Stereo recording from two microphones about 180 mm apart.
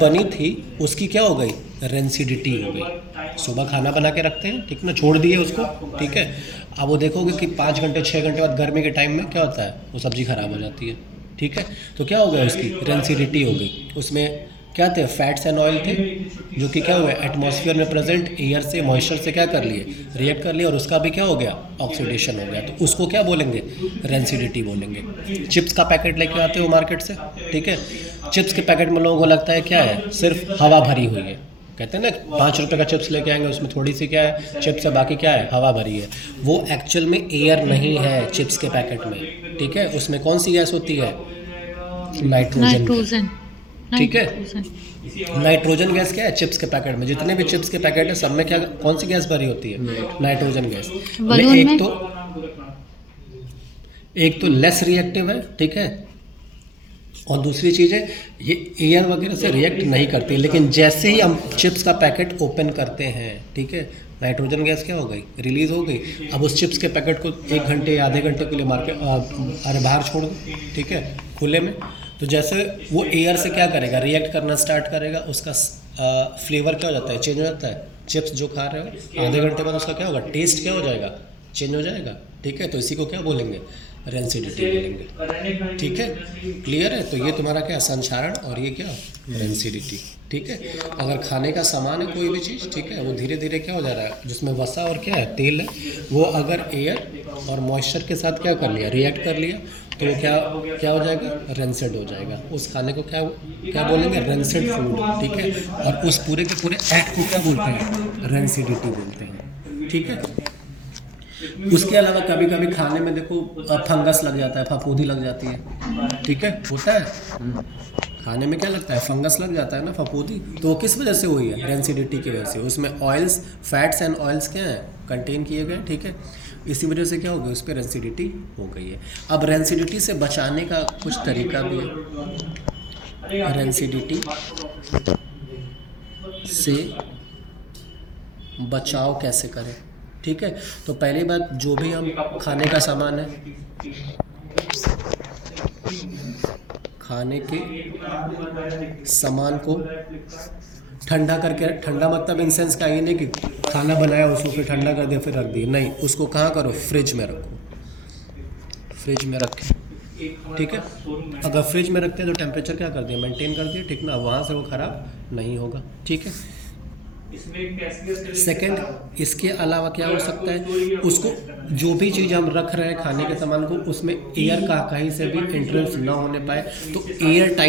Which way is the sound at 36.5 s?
70° right (ahead or behind).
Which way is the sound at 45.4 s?
70° right (ahead or behind).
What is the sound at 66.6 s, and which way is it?
A man's voice, 55° right (ahead or behind).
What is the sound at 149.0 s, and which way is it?
A man's voice, 85° right.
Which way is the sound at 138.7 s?
90° right.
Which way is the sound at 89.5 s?
85° right.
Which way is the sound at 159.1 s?
75° right (ahead or behind).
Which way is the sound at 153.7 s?
65° right (ahead or behind).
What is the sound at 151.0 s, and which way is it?
A man's voice, 85° right.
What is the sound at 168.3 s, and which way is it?
A man's voice, 70° right (ahead or behind).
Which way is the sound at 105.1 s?
75° right (ahead or behind).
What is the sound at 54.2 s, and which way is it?
Speech, 60° right (ahead or behind).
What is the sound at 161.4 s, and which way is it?
A man's voice, 65° right (ahead or behind).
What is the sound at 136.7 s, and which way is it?
Speech, 90° right.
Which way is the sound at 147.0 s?
80° right.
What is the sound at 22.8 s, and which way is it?
A man's voice, 70° right (ahead or behind).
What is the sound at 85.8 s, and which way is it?
Speech, 80° right.